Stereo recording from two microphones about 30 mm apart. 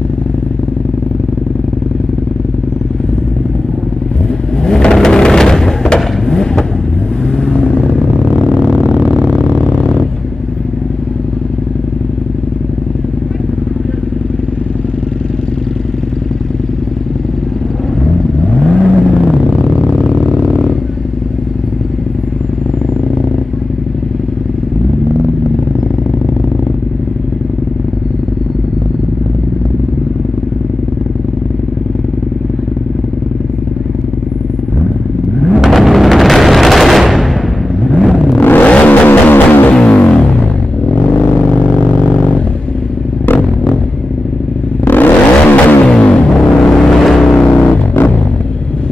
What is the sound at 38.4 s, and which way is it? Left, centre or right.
Vehicle, left.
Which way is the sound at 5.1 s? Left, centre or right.
Left.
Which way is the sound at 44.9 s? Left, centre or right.
Left.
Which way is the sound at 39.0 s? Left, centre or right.
Left.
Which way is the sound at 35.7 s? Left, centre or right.
Centre.